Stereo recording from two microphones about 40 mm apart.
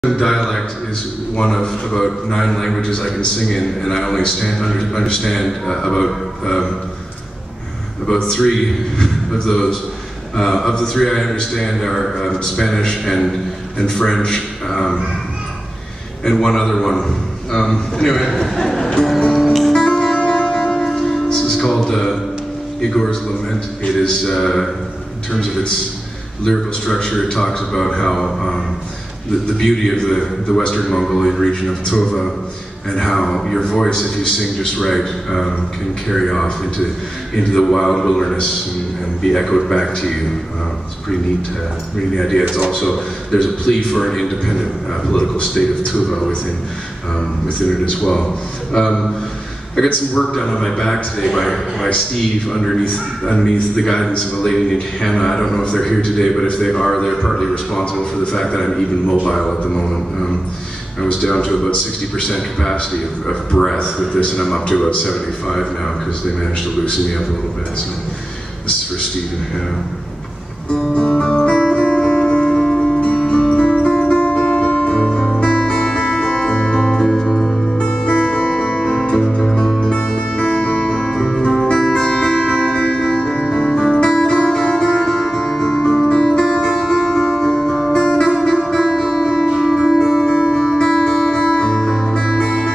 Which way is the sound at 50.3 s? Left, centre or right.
Centre.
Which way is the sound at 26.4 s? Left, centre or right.
Centre.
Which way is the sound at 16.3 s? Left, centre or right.
Centre.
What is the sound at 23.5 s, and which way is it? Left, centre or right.
A man's voice, centre.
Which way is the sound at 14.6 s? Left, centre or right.
Centre.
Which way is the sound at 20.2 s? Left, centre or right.
Left.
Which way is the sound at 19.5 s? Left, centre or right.
Centre.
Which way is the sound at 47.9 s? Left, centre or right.
Centre.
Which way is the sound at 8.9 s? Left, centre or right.
Centre.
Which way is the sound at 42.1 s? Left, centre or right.
Centre.